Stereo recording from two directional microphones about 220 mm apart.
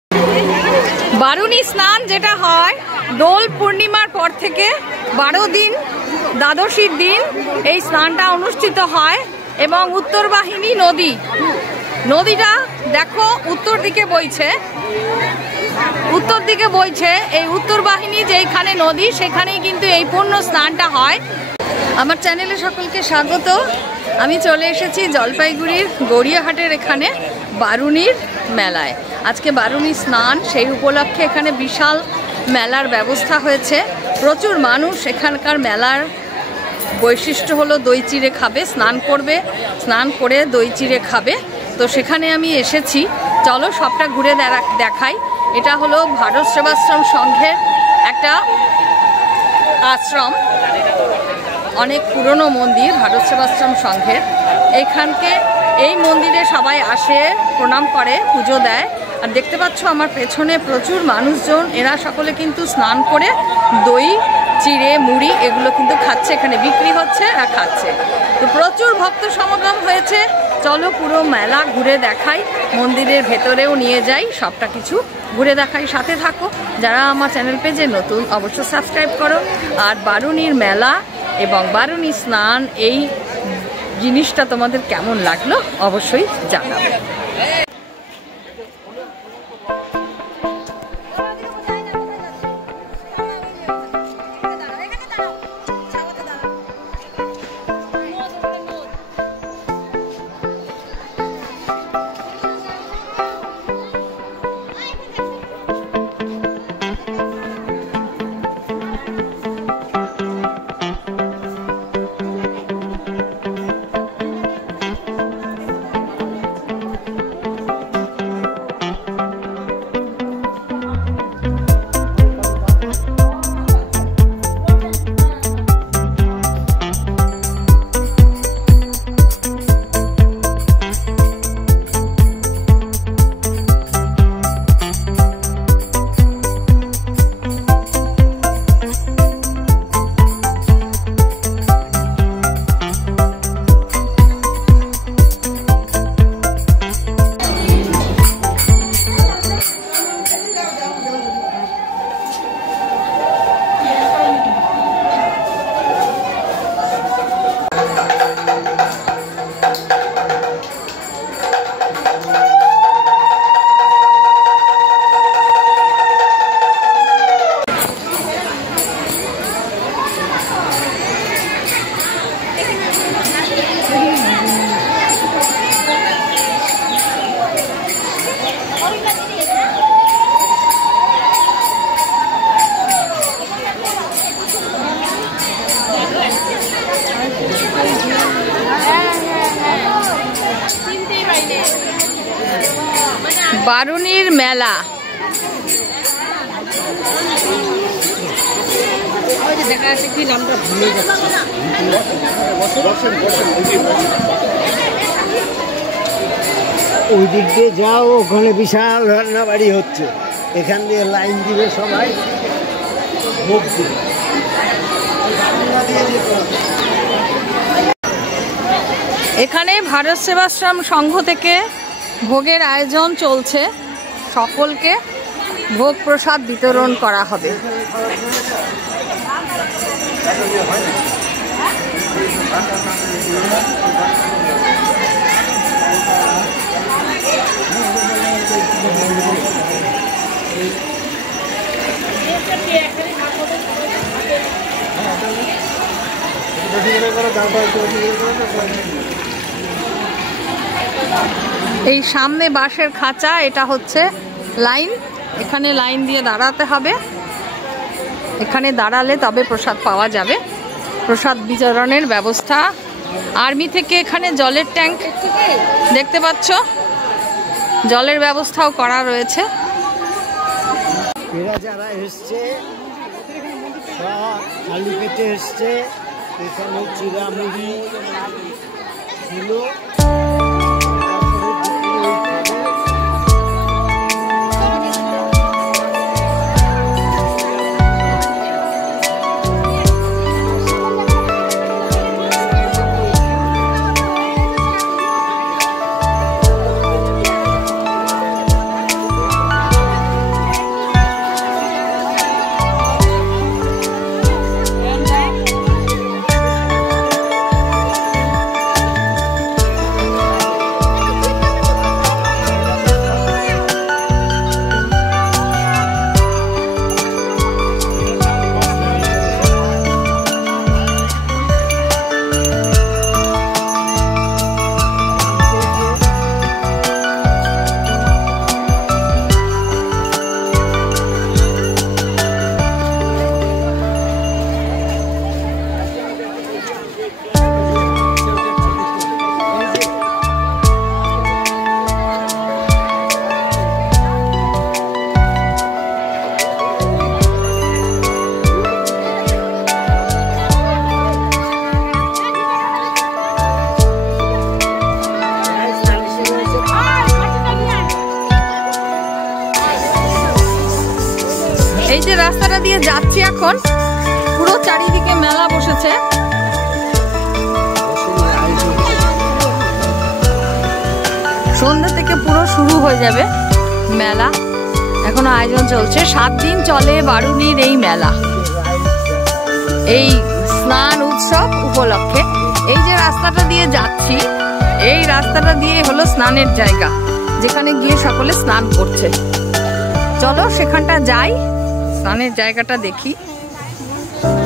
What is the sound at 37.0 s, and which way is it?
A woman's voice, centre (ahead or behind).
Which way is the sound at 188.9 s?
10° right (ahead or behind).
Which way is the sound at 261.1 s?
10° right (ahead or behind).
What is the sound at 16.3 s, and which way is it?
Speech, 5° right (ahead or behind).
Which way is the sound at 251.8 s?
15° right (ahead or behind).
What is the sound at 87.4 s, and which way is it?
Speech, 45° right (ahead or behind).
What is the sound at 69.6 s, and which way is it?
Speech, 5° right (ahead or behind).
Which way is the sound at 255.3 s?
20° right (ahead or behind).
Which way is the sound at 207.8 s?
30° left (ahead or behind).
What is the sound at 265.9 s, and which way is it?
A woman's voice, centre (ahead or behind).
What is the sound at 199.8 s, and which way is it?
Speech, 45° left (ahead or behind).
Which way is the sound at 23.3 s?
Centre (ahead or behind).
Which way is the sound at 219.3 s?
5° right (ahead or behind).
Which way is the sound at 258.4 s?
15° right (ahead or behind).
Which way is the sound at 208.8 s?
40° left (ahead or behind).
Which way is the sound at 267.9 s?
5° right (ahead or behind).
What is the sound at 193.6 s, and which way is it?
Speech, 5° right (ahead or behind).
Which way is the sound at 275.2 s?
40° right (ahead or behind).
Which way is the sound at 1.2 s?
Centre (ahead or behind).